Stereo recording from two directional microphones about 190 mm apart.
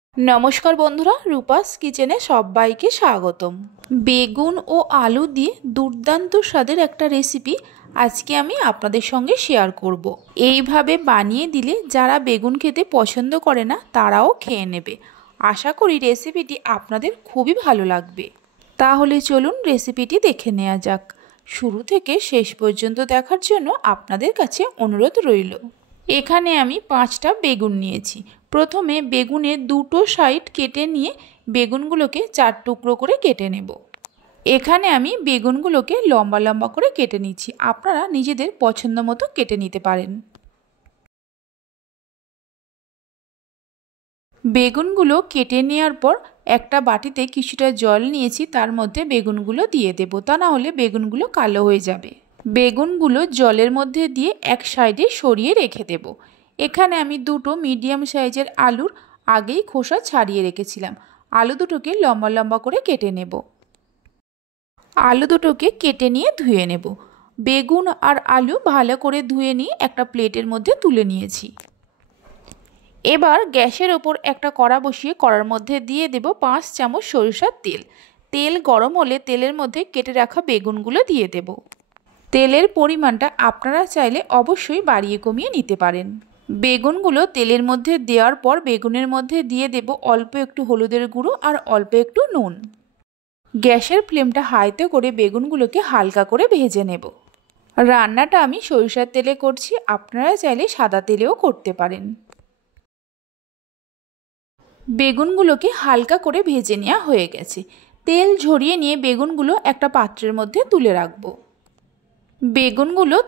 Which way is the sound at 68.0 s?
45° right (ahead or behind).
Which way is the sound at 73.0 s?
50° right (ahead or behind).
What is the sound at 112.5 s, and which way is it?
A woman's voice, 45° right (ahead or behind).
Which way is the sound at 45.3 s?
45° right (ahead or behind).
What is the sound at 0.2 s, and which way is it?
A woman's voice, 45° right (ahead or behind).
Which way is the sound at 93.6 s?
45° right (ahead or behind).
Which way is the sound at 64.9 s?
50° right (ahead or behind).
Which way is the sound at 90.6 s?
45° right (ahead or behind).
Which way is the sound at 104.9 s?
40° right (ahead or behind).